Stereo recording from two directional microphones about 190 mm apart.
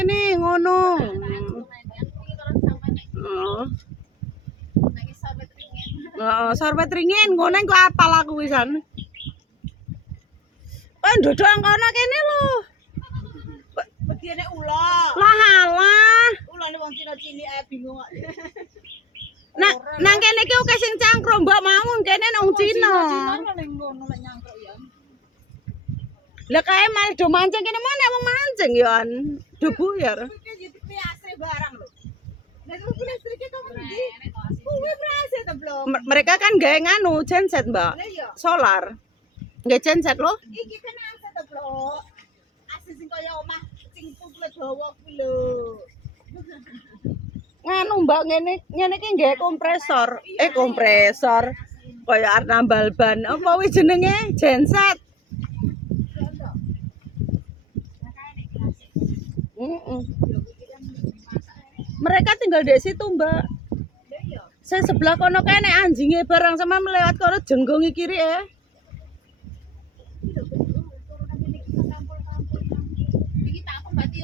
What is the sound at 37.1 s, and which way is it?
Speech, 5° right (ahead or behind).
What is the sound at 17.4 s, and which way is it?
A man's voice, 35° left (ahead or behind).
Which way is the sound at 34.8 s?
35° left (ahead or behind).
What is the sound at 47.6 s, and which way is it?
A woman's voice, 45° left (ahead or behind).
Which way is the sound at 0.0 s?
10° right (ahead or behind).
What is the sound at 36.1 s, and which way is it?
Speech, 5° right (ahead or behind).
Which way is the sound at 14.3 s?
35° left (ahead or behind).